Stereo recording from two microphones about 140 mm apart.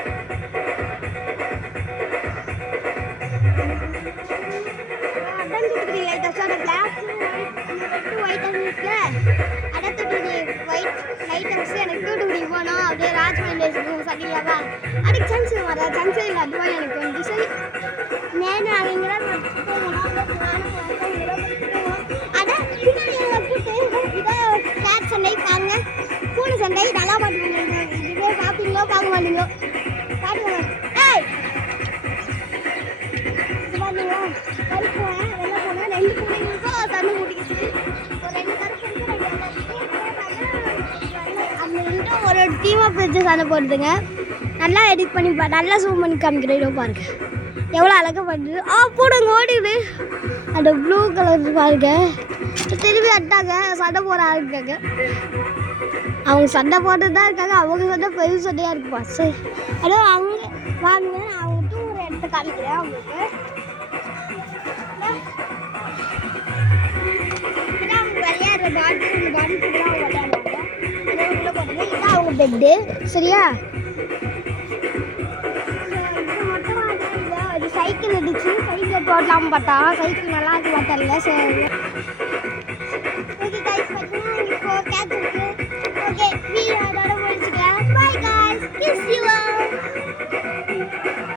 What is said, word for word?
அப்படியே రాజమండ్రి సరిగ్గా అడిగి ఛాన్స్ మరి ఛాన్స్ అద్భుతం అనుకోండి సరే నేను అక్కడ அட பின்னாடி போட்டு இதை கேட் சண்டை பாருங்க பூனை சண்டை நல்லா பாட்டுங்க இதுவே பார்ப்பீங்களோ பார்க்க மாட்டீங்களோ பாட்டுங்க ஏய் இது பாருங்க கருப்பு வெள்ளை பூனை ரெண்டு பூனைங்களுக்கும் தண்ணி ஊட்டிக்கிச்சு ஒரு ரெண்டு கருப்பு அந்த ரெண்டும் ஒரு டீமாக பிரித்து சண்டை போடுதுங்க நல்லா எடிட் பண்ணி நல்லா ஜூம் பண்ணி காமிக்கிறோம் பாருங்க எவ்வளோ அழகாக பண்ணுது ஆ போடுங்க ஓடிடு அந்த ப்ளூ கலர் பாருங்க திரும்பி அட்டாங்க சண்டை போட இருக்காங்க அவங்க சண்டை போட்டு தான் இருக்காங்க அவங்க சண்டை பெரிய சண்டையாக இருக்குப்பா சரி அதோ அவங்க வாங்க அவங்க டூர் எடுத்து காமிக்கிறேன் அவங்களுக்கு இதான் அவங்க விளையாடுற பாட்டு இந்த பாட்டு தான் அவங்க விளையாடுறாங்க உள்ள போட்டது இதான் அவங்க பெட்டு சரியா சைக்கிள் அடிச்சு சைக்கிள் போடலாமல் பார்த்தா சைக்கிள் நல்லா இருக்கு பார்த்தல சரி ஓகே கைஸ் பார்த்தீங்கன்னா இப்போ கேட்ச் இருக்கு ஓகே வீடியோ அதோட முடிச்சுக்கிறேன் பை கைஸ் கிஸ் யூ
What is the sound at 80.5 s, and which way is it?
Speech, 45° left (ahead or behind).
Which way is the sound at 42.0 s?
55° right (ahead or behind).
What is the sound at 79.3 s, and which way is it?
A woman's voice, centre (ahead or behind).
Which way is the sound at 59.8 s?
40° right (ahead or behind).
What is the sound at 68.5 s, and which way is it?
Music, 90° left.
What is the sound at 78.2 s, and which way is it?
Speech, 30° left (ahead or behind).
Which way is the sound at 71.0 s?
40° left (ahead or behind).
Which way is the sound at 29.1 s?
20° right (ahead or behind).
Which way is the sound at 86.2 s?
30° left (ahead or behind).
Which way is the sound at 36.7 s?
5° right (ahead or behind).